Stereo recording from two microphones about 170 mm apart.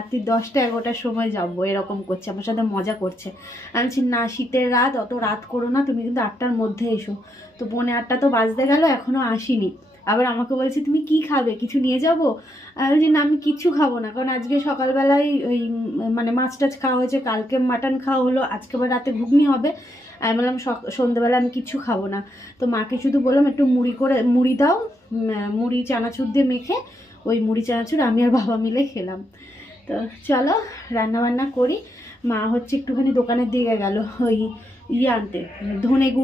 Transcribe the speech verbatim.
রাত্রি দশটা এগারোটার সময় যাবো এরকম করছে, আমার সাথে মজা করছে। আমি বলছি না শীতের রাত, অত রাত করো না, তুমি কিন্তু আটটার মধ্যে এসো। তো পৌনে আটটা তো বাজতে গেল, এখনও আসিনি। আবার আমাকে বলছে তুমি কি খাবে, কিছু নিয়ে যাবো? আমি বলছি না আমি কিচ্ছু খাবো না, কারণ আজকে সকালবেলায় ওই মানে মাছ টাছ খাওয়া হয়েছে, কালকে মাটন খাওয়া হলো, আজকে আবার রাতে ঘুগনি হবে। আমি বললাম সন্ধ্যেবেলা আমি কিচ্ছু খাবো না। তো মাকে শুধু বললাম একটু মুড়ি করে মুড়ি দাও, মুড়ি চানাচুর দিয়ে মেখে ওই মুড়ি চানাচুর আমি আর বাবা মিলে খেলাম। তো চলো রান্নাবান্না করি। মা হচ্ছে একটুখানি দোকানের দিকে গেল ওই ইয়ে আনতে, ধনে গুঁড়ো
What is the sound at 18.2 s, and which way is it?
A woman's voice, 10° left (ahead or behind).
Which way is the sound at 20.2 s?
15° left (ahead or behind).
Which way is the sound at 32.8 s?
20° left (ahead or behind).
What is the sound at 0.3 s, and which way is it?
A woman's voice, 20° left (ahead or behind).